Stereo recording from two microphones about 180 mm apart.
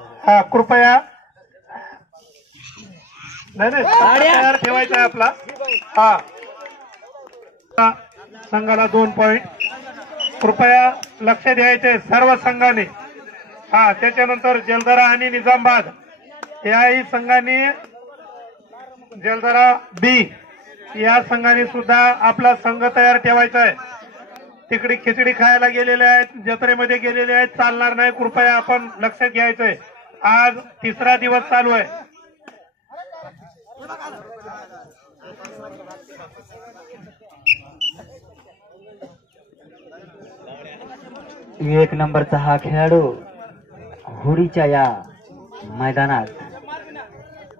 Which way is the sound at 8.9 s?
60° right (ahead or behind).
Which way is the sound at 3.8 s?
50° left (ahead or behind).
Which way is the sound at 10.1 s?
5° right (ahead or behind).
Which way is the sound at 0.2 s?
5° left (ahead or behind).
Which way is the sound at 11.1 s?
65° right (ahead or behind).